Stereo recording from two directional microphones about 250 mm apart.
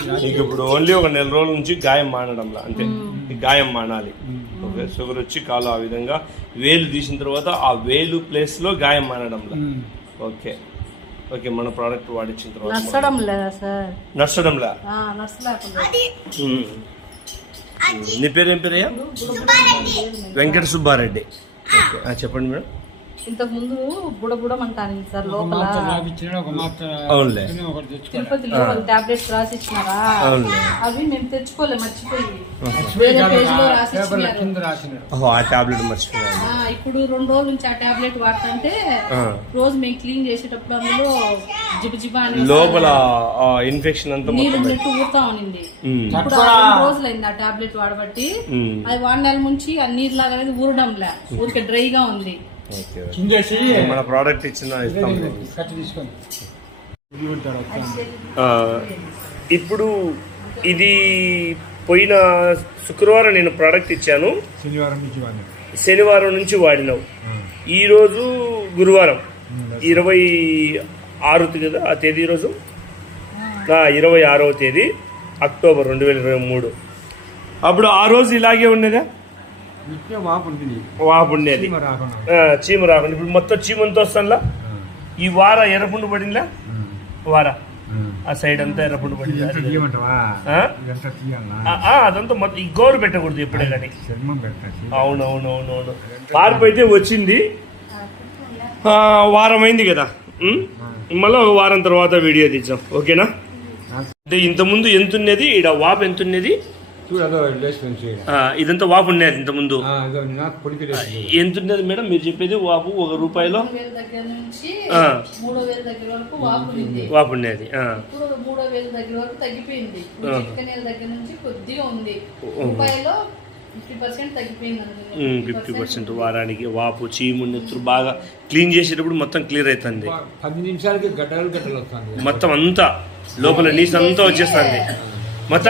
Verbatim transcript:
నీకు ఇప్పుడు ఓన్లీ ఒక నెల రోజుల నుంచి గాయం మానడంలా అంతే, గాయం మానాలి. ఓకే, షుగర్ వచ్చి కాలు ఆ విధంగా వేలు తీసిన తర్వాత ఆ వేలు ప్లేస్ లో గాయం మానడంలా. ఓకే ఓకే, మన ప్రోడక్ట్ వాడిచ్చిన తర్వాత నచ్చడంలా. నీ పేరు ఏం పేరయ్యా? వెంకట సుబ్బారెడ్డి. ఓకే చెప్పండి మేడం. ఇంతకు ముందు బుడబుడమంటాను సార్ లోపల. అవునులే, తిరుపతిలో టాబ్లెట్స్ రాసి ఇచ్చినారా, అవి మేము తెచ్చుకోలే, మర్చిపోయి ఇప్పుడు రెండు రోజుల నుంచి ఆ టాబ్లెట్ వాడుతుంటే రోజు మేము క్లీన్ చేసేటప్పుడు అందులో జిబిజిబా అని లోపల ఇన్ఫెక్షన్ అంతా నీళ్ళు ఊరుతా ఉంది. ఇప్పుడు రెండు రోజులైంది ఆ టాబ్లెట్ వాడబట్టి, అది వాడి నెల నుంచి ఆ నీరు లాగా అనేది ఊరడం లే, ఊరికే డ్రైగా ఉంది. మన ప్రోడక్ట్ ఇచ్చిన ఇప్పుడు ఇది పోయిన శుక్రవారం నేను ప్రోడక్ట్ ఇచ్చాను, శనివారం నుంచి వాడినావు. ఈ రోజు గురువారం ఇరవై ఆరు కదా ఆ తేదీ, ఈరోజు ఇరవై ఆరవ తేదీ అక్టోబర్ రెండు వేల ఇరవై మూడు. అప్పుడు ఆ రోజు ఇలాగే ఉన్నదా? వాపు ఉండేది, చీమ రాకుండా. ఇప్పుడు మొత్తం చీమంతా వస్తానులా. ఈ వార ఎర్రపుండు పడిందా? వార ఆ సైడ్ అంతా ఎర్రపుండు పడింది. అదంతా మొత్తం ఈ గోరు పెట్టకూడదు ఎప్పుడే కానీ. అవునవునవునవును, మార్పు అయితే వచ్చింది. వారం అయింది కదా, మళ్ళీ ఒక వారం తర్వాత వీడియో తీద్దాం. ఓకేనా? అంటే ఇంతకుముందు ఎంత ఉన్నది, ఇక్కడ వాపు ఎంత ఉన్నది? ఇదంతా వాపు ఉండేది ఇంత ముందు. ఎంత ఉండేది మేడం మీరు చెప్పేది? వాపు ఒక రూపాయలో వాపు ఉండేది. ఫిఫ్టీ పర్సెంట్ వారానికి వాపు, చీము, నెత్తురు బాగా క్లీన్ చేసేటప్పుడు మొత్తం క్లియర్ అవుతుంది. పది నిమిషాలకి గడ్డలు గడ్డలు వస్తుంది, మొత్తం అంతా లోపల నీసు అంతా వచ్చేస్తుంది మొత్తం.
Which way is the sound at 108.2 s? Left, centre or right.
Centre.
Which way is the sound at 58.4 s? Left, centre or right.
Centre.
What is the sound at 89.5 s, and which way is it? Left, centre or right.
A man's voice, right.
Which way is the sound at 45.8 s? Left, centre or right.
Centre.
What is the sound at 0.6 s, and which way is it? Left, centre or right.
Speech, centre.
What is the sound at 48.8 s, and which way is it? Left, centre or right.
A woman's voice, centre.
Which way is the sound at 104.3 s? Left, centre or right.
Centre.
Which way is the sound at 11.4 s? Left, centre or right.
Centre.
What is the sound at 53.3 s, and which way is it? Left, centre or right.
A man's voice, right.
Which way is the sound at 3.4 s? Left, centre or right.
Centre.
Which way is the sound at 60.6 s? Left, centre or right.
Centre.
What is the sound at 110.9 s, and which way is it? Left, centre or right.
A man's voice, centre.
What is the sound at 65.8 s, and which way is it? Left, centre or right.
Speech, centre.